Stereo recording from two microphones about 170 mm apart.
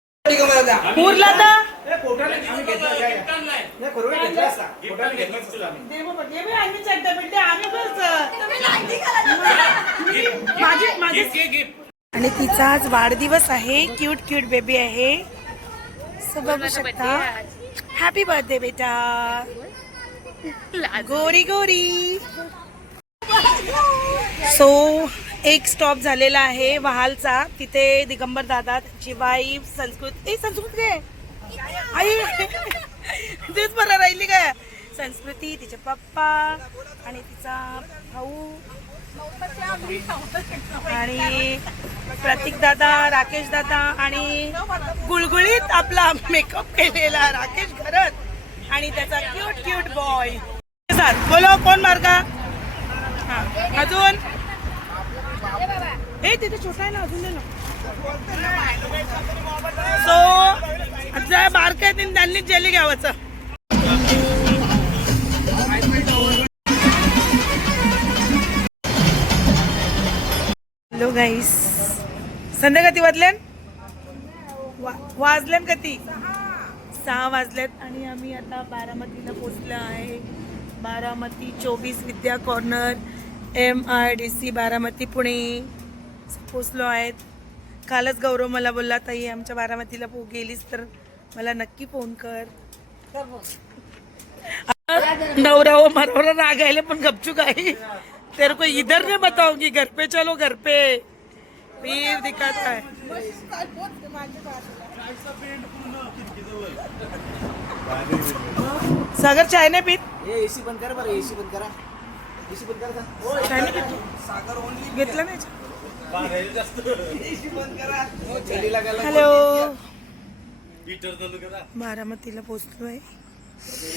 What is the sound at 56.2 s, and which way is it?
Speech, 10° left (ahead or behind).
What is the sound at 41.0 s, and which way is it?
Speech, 5° left (ahead or behind).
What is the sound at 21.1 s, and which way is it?
Speech, 30° right (ahead or behind).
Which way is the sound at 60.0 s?
5° right (ahead or behind).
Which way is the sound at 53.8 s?
Centre (ahead or behind).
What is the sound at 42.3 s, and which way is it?
A man's voice, 5° left (ahead or behind).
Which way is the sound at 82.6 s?
10° right (ahead or behind).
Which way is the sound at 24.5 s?
Centre (ahead or behind).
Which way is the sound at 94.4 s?
5° right (ahead or behind).